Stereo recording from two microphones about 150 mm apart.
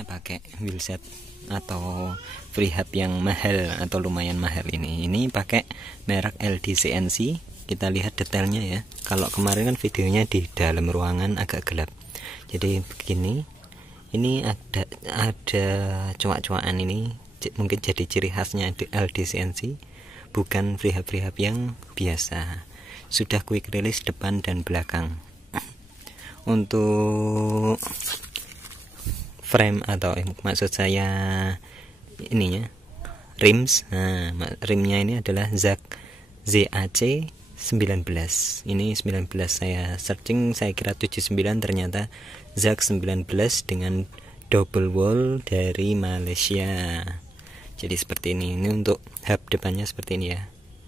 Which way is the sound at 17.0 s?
5° right (ahead or behind).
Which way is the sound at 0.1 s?
Centre (ahead or behind).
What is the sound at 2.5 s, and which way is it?
Speech, 10° right (ahead or behind).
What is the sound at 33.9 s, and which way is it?
Speech, 5° right (ahead or behind).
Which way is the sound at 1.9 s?
30° right (ahead or behind).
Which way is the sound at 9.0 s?
15° right (ahead or behind).